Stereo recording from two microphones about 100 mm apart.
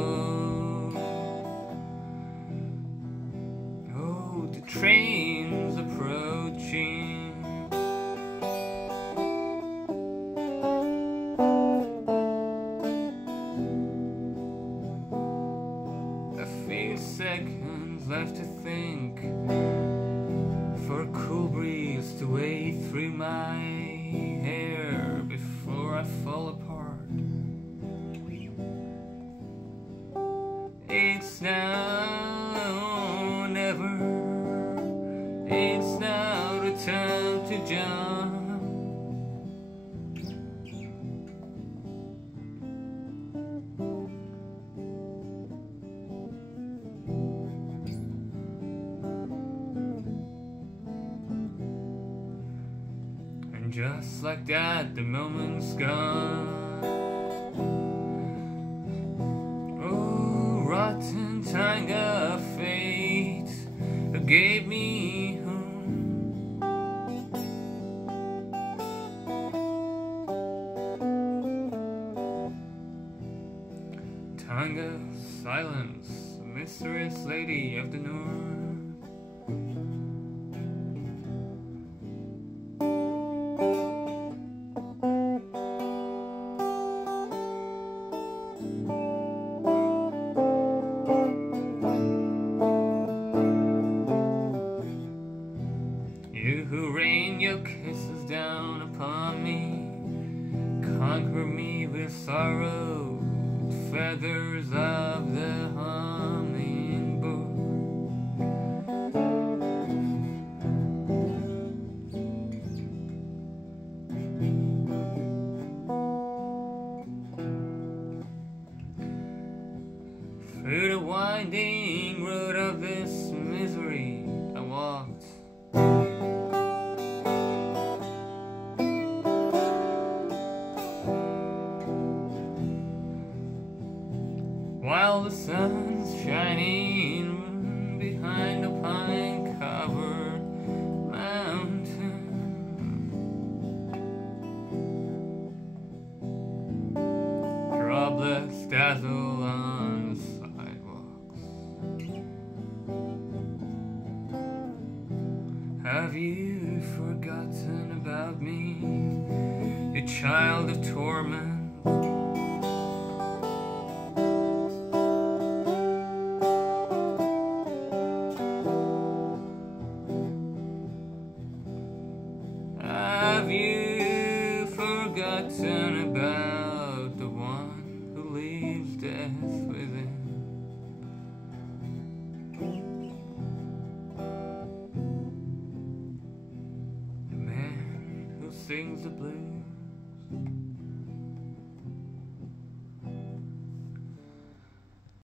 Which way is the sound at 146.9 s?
30° left (ahead or behind).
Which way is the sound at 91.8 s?
35° left (ahead or behind).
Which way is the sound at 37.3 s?
5° right (ahead or behind).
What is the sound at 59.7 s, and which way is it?
Music, 15° right (ahead or behind).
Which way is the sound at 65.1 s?
15° right (ahead or behind).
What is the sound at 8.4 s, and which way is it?
Music, 15° left (ahead or behind).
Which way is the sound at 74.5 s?
15° right (ahead or behind).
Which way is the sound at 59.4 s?
15° left (ahead or behind).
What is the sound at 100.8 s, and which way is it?
Music, 15° right (ahead or behind).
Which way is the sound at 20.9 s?
20° right (ahead or behind).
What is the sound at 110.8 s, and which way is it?
Music, 10° left (ahead or behind).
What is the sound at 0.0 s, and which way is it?
Music, 10° right (ahead or behind).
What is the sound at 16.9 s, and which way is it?
Music, 15° right (ahead or behind).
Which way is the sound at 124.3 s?
5° left (ahead or behind).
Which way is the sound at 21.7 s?
20° right (ahead or behind).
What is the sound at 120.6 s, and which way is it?
Music, 15° right (ahead or behind).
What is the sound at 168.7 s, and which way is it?
Guitar, 35° left (ahead or behind).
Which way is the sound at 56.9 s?
35° left (ahead or behind).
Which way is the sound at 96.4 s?
15° right (ahead or behind).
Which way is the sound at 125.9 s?
25° left (ahead or behind).